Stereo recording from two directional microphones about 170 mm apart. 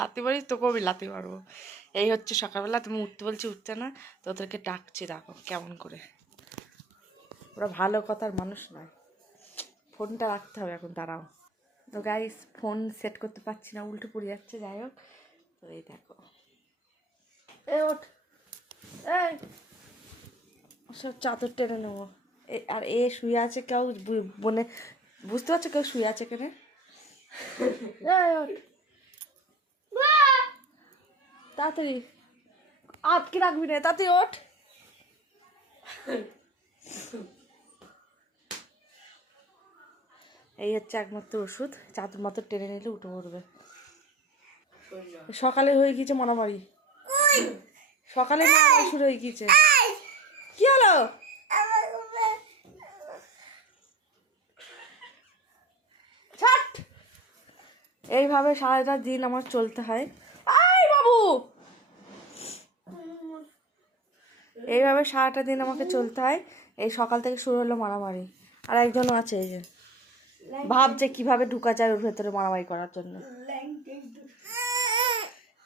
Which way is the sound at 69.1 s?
40° left (ahead or behind).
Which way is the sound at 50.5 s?
40° left (ahead or behind).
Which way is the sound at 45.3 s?
40° left (ahead or behind).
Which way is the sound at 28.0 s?
15° left (ahead or behind).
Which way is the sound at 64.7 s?
15° left (ahead or behind).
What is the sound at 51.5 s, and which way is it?
Baby cry, 30° right (ahead or behind).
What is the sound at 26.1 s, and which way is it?
A woman's voice, 40° left (ahead or behind).